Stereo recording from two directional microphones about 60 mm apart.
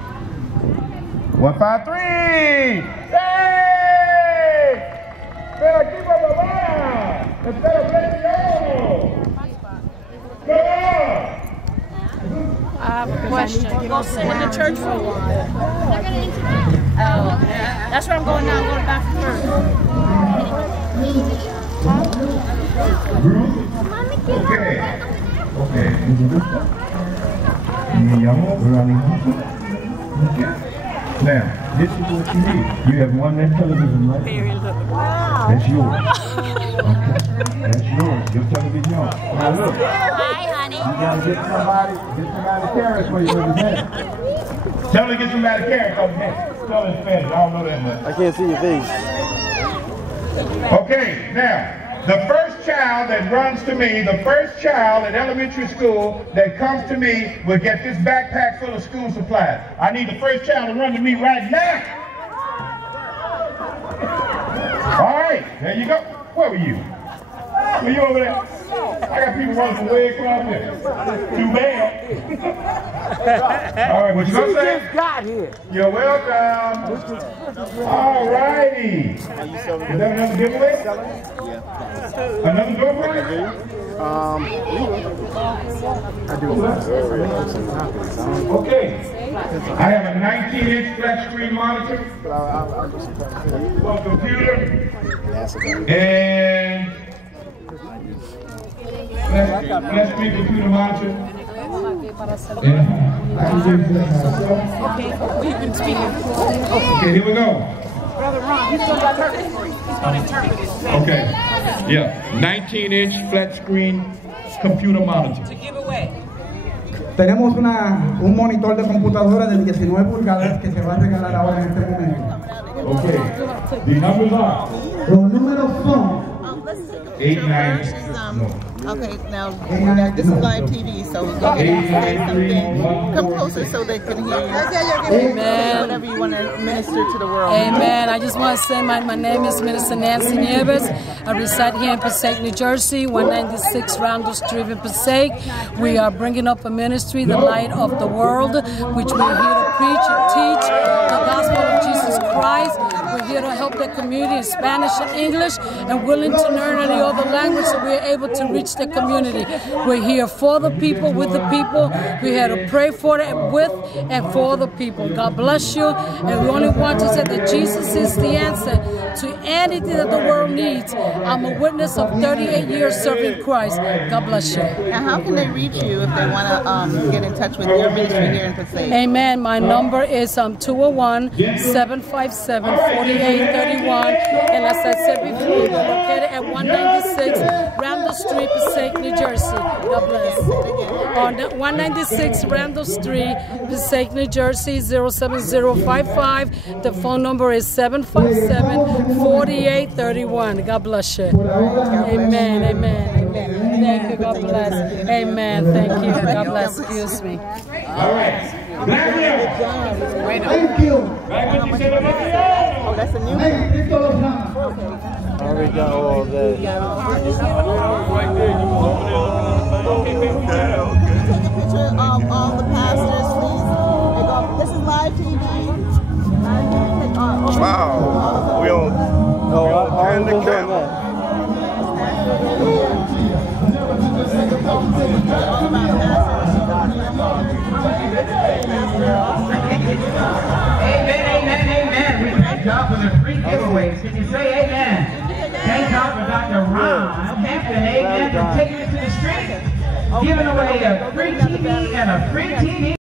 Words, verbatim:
one five three! Hey! Pero aquí por papá! ¡Espera, presión! I have a question. We're going to sit in the church for a while. They're going to interview. Oh, that's where I'm going now. I'm going back first. Okay. Okay. Now, this is what you need. You have one man television, right? Wow. That's yours. Okay. That's yours. Your television. Now look. Hi, honey. You gotta get somebody, get somebody to carry us where you live in. Tell her to get somebody to carry us over here. Tell her in Spanish. I don't know that much. I can't see your face. Okay, now. The first child that runs to me, the first child at elementary school that comes to me will get this backpack full of school supplies. I need the first child to run to me right now. All right, there you go. Where were you? Were you over there? I got people running from way across there. Too bad. All right, what you gonna say? Just got here. You're welcome. All righty. Is that another giveaway? Yeah. Another giveaway? Um, I do. Okay. I have a nineteen inch flat screen monitor, a computer, and flat screen computer monitor. Yeah, I can give you that myself. Okay, we've been speaking. Okay, here we go. Brother Ron, he's going to interpret for you. He's going to interpret it. Okay. Yeah, nineteen inch flat screen computer monitor. To give away. Tenemos una, un monitor de computadora de diecinueve pulgadas que se va a regalar ahora en este momento. Okay. The numbers are. Los números son. eight nine. No. Okay, now this is live T V, so we're going to say something. Come closer so they can hear you. Amen. Whatever you want to minister to the world. Amen. I just want to say my, my name is Minister Nancy Nieves. I reside here in Passaic, New Jersey, one ninety-six Roundel Street in Passaic. We are bringing up a ministry, the Light of the World, which we're here to preach and teach the gospel of Jesus Christ. We're here to help the community in Spanish and English and willing to learn any other language so we're able to reach the community. We're here for the people, with the people. We're here to pray for it, with and for the people. God bless you. And we only want to say that Jesus is the answer to anything that the world needs. I'm a witness of thirty-eight years serving Christ. God bless you. And how can they reach you if they want to um, get in touch with your ministry here in Passaic? Amen. My number is um, two oh one, seven five seven, four eight three one. And as I said before, we're located at one ninety-six Roundel Street, Passaic, New Jersey. God bless. On the one ninety-six Roundel Street, Passaic, New Jersey, zero seven zero five five. The phone number is seven five seven, four eight three one. God bless you. Amen, amen, amen. Thank you, God bless. Amen, thank you. God bless. Excuse me. All right. Thank you. Oh, that's a new one. I already got all that. Okay, take a picture of all the pastors, please. This is live T V. Wow. We on. No, I'm the camera. Amen, amen, amen. We thank God for the free giveaways. Can you say amen? Thank God for Doctor Ron Hampton, amen, for taking it to the street, giving away a free T V and a free T V.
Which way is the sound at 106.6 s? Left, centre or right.
Left.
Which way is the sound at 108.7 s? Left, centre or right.
Left.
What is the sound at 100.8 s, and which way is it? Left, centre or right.
A man's voice, left.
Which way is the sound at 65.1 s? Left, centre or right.
Right.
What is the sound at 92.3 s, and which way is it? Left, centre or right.
A man's voice, right.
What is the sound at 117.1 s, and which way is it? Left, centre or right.
Speech, left.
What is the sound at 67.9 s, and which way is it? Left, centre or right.
A man's voice, right.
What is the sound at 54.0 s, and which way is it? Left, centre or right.
A man's voice, centre.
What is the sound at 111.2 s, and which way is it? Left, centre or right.
Speech, left.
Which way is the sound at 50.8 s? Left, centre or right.
Left.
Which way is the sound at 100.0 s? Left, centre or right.
Left.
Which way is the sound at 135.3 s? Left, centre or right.
Centre.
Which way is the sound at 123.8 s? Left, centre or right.
Left.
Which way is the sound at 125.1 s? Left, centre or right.
Left.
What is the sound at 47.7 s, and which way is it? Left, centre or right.
Speech, right.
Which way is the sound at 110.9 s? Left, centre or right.
Left.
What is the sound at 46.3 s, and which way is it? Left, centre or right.
Speech, left.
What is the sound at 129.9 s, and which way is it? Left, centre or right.
Speech, centre.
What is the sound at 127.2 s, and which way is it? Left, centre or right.
Speech, centre.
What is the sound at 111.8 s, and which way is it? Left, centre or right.
A man's voice, left.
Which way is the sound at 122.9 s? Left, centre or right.
Right.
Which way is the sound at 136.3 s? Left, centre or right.
Left.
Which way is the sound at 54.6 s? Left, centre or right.
Left.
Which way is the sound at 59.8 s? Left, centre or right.
Centre.